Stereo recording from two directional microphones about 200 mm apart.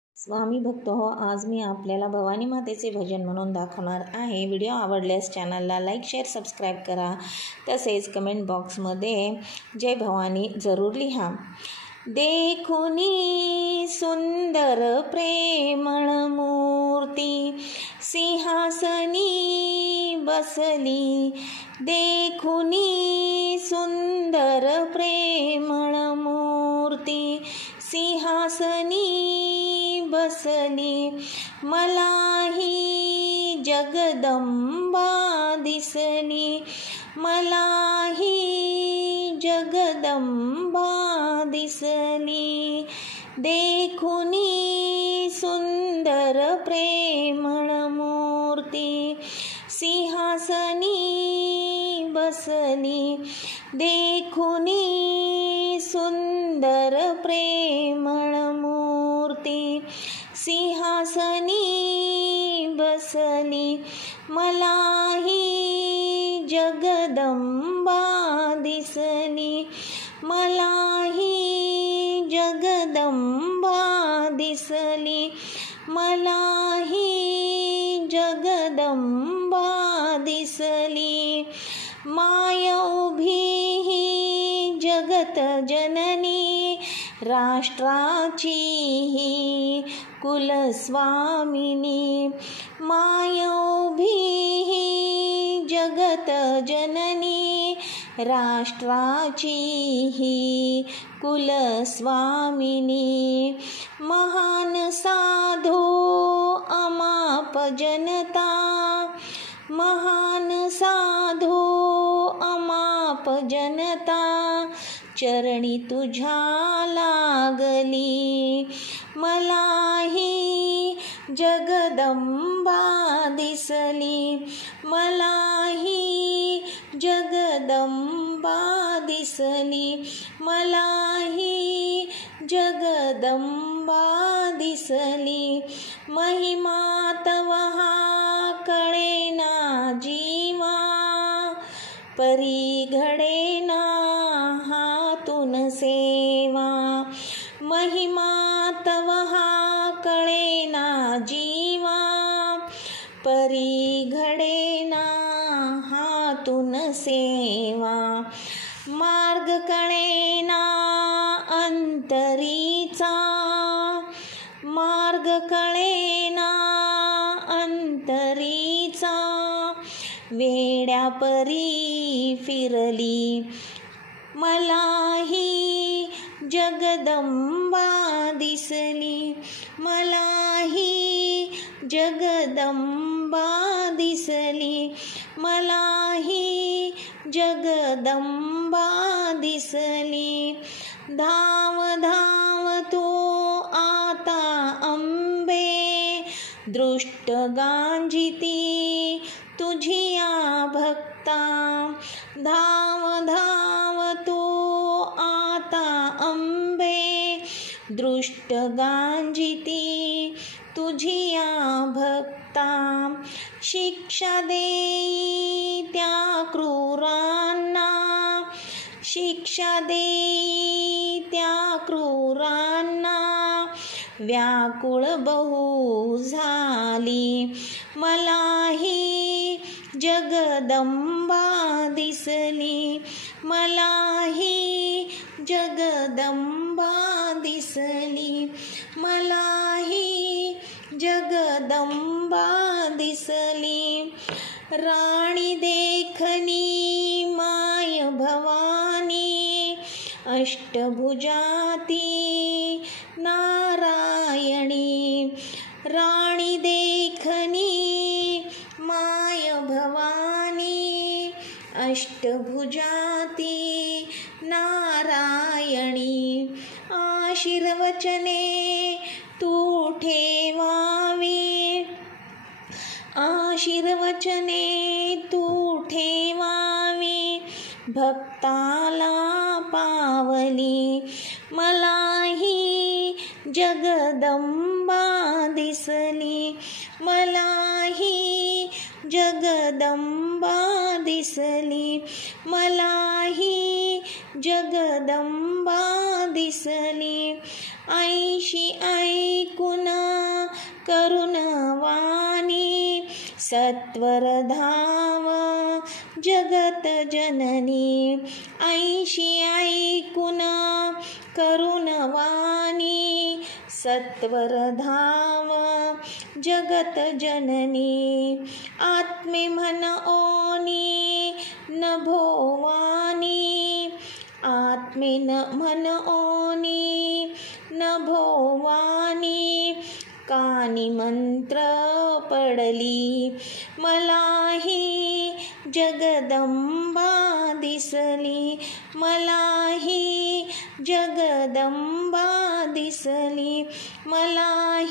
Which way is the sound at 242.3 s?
35° left (ahead or behind).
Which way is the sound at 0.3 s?
35° left (ahead or behind).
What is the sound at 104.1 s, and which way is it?
Music, 30° left (ahead or behind).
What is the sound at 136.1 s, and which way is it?
Music, 35° left (ahead or behind).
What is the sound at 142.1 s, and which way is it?
Female singing, 35° left (ahead or behind).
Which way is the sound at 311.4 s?
40° left (ahead or behind).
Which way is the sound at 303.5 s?
40° left (ahead or behind).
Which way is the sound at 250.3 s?
35° left (ahead or behind).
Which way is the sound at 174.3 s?
30° left (ahead or behind).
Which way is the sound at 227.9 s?
35° left (ahead or behind).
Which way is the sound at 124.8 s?
35° left (ahead or behind).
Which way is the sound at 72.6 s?
40° left (ahead or behind).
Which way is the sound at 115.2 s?
30° left (ahead or behind).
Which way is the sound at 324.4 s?
40° left (ahead or behind).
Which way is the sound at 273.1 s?
40° left (ahead or behind).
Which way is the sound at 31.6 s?
30° left (ahead or behind).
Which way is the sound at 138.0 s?
35° left (ahead or behind).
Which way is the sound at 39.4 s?
30° left (ahead or behind).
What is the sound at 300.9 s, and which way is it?
Female singing, 35° left (ahead or behind).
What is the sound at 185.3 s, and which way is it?
Female singing, 35° left (ahead or behind).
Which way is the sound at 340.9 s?
40° left (ahead or behind).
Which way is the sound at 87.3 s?
30° left (ahead or behind).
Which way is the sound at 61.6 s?
30° left (ahead or behind).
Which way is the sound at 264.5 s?
40° left (ahead or behind).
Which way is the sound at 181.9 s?
35° left (ahead or behind).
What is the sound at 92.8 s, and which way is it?
Female singing, 30° left (ahead or behind).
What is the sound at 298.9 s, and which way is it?
Music, 35° left (ahead or behind).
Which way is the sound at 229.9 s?
35° left (ahead or behind).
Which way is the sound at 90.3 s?
30° left (ahead or behind).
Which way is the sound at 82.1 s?
30° left (ahead or behind).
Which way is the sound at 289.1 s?
40° left (ahead or behind).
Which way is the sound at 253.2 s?
35° left (ahead or behind).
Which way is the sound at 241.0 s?
40° left (ahead or behind).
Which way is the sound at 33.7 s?
30° left (ahead or behind).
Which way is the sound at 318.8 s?
40° left (ahead or behind).